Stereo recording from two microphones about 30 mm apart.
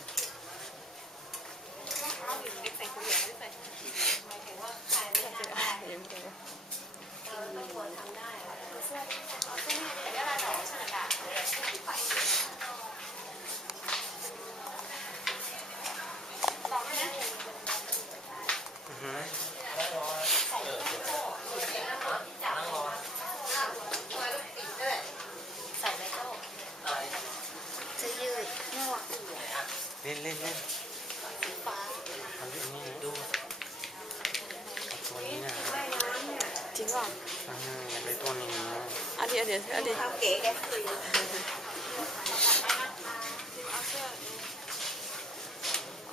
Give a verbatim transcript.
เด็กใส่คนเดียวไม่ใส่หมายถึงว่าขายไม่ได้เราต้องควรทำได้เสื้อเราเสื้อนี่แต่ก็เราหล่อใช่ไหมคะไปลองไหมอือฮึใส่เสื้อนั่งรอนั่งรอตัวลูกปิดด้วยใส่ไมโต้เสื้อยืดน่ารักดีอ่ะเล่นเล่นเล่นสีฟ้าทำอย่างนี้ดูตัวนี้นะจริงหรออ่าอยากได้ตัวนี้อันเดียวเดี๋ยวอันเดียวเก๋แกคุยเอาเสื้อ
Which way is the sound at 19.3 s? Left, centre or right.
Left.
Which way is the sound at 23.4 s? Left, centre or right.
Centre.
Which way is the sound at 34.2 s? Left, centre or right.
Centre.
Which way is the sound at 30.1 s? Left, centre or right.
Centre.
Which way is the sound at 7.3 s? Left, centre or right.
Centre.